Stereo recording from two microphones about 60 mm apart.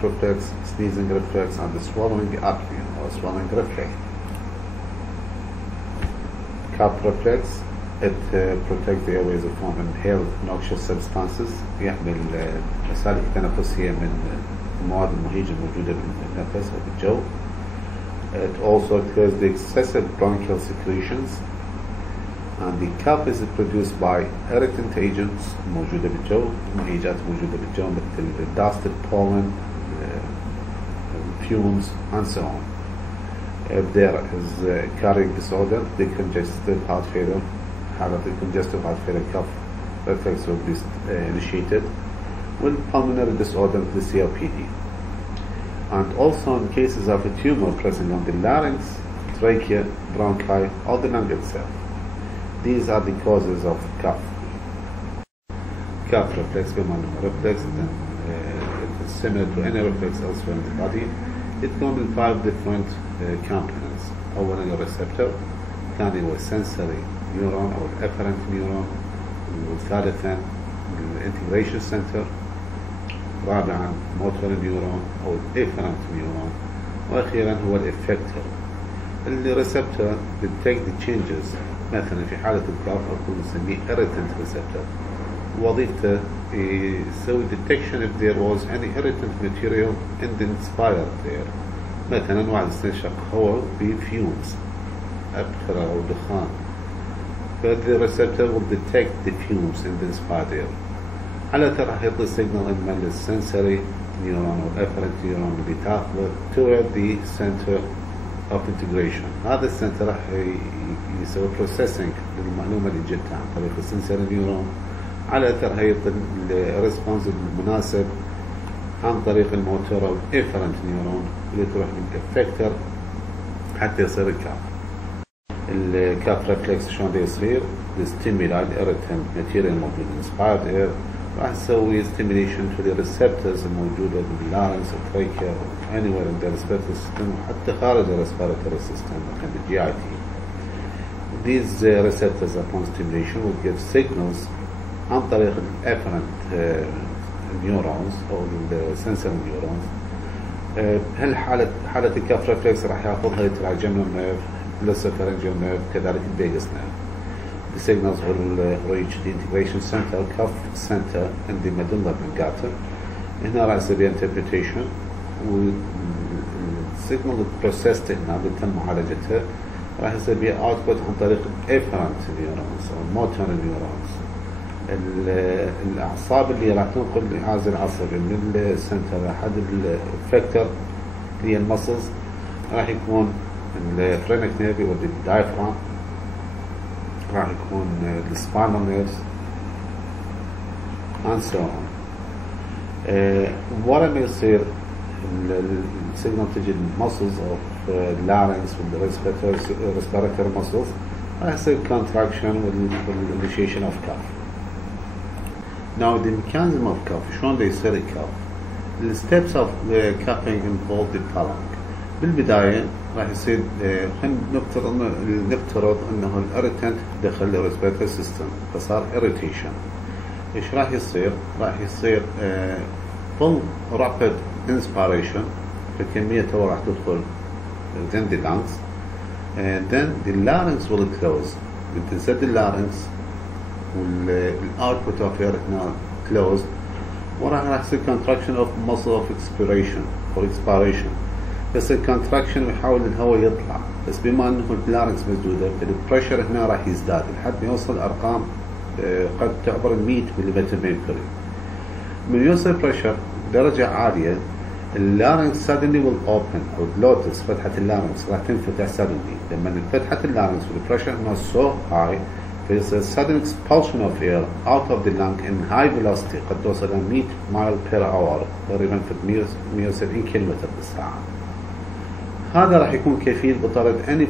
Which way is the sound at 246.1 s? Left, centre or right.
Right.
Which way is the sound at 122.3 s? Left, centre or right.
Right.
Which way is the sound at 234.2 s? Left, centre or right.
Centre.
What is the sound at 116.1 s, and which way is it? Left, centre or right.
Speech, centre.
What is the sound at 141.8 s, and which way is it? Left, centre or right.
Speech, centre.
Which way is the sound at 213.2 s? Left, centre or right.
Centre.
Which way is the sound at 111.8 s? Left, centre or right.
Right.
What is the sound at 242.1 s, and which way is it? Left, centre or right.
Speech, centre.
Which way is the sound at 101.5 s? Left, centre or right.
Centre.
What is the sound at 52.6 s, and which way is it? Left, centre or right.
A man's voice, centre.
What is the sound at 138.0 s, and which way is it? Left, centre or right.
A man's voice, centre.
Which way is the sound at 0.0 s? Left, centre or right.
Centre.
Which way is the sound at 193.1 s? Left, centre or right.
Centre.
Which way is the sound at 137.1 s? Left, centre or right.
Centre.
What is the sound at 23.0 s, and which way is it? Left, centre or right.
Speech, centre.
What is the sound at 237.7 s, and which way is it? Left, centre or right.
Speech, right.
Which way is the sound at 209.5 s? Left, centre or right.
Centre.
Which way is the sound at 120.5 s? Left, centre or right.
Centre.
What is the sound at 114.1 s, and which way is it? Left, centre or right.
A man's voice, centre.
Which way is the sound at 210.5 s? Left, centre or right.
Centre.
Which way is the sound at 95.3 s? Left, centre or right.
Centre.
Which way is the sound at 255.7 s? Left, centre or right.
Centre.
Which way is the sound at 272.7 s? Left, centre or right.
Centre.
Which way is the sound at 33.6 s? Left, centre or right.
Centre.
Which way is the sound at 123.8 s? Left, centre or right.
Centre.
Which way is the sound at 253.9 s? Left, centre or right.
Centre.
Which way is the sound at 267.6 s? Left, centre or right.
Centre.